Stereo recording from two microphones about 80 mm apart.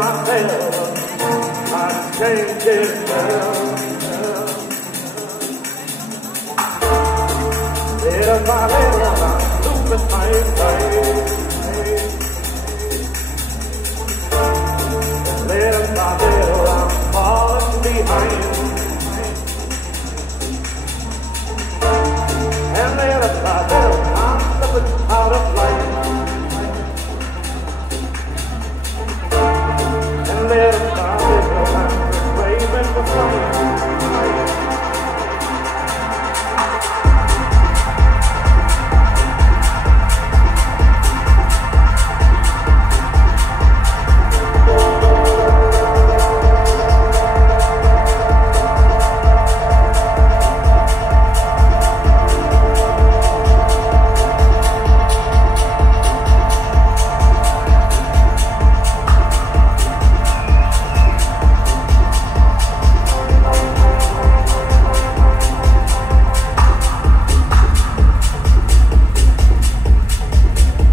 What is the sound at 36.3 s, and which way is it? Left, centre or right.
Music, right.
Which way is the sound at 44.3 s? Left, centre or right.
Right.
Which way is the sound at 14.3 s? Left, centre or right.
Right.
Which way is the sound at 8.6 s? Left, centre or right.
Right.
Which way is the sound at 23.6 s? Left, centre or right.
Right.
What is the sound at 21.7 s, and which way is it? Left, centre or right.
Music, right.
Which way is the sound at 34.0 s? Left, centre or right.
Right.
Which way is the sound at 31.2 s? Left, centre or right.
Right.